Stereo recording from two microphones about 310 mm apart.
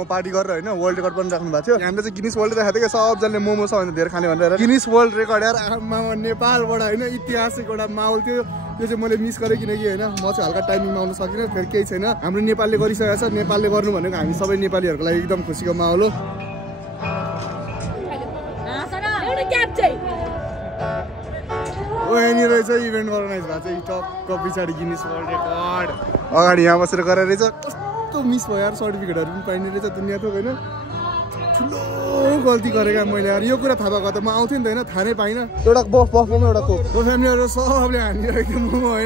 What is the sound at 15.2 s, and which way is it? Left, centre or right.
Speech, right.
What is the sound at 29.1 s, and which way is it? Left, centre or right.
A man's voice, centre.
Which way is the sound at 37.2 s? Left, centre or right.
Centre.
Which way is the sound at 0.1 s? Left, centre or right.
Centre.